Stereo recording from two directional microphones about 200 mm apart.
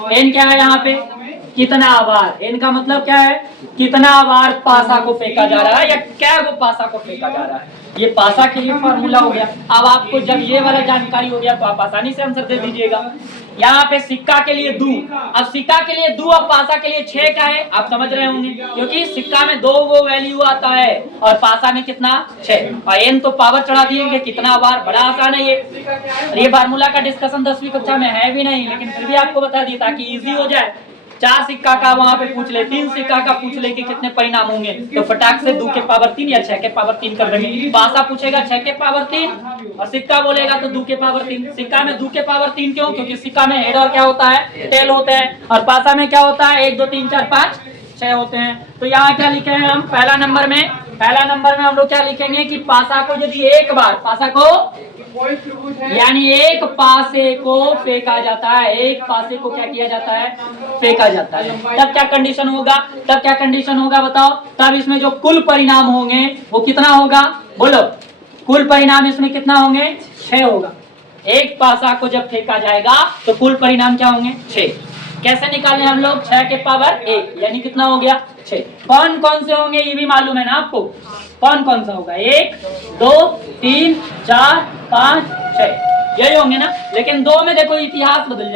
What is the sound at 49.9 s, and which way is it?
A woman's voice, 5° right (ahead or behind).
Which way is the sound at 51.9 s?
15° left (ahead or behind).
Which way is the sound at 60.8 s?
20° left (ahead or behind).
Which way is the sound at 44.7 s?
15° left (ahead or behind).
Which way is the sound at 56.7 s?
20° left (ahead or behind).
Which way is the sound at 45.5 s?
10° right (ahead or behind).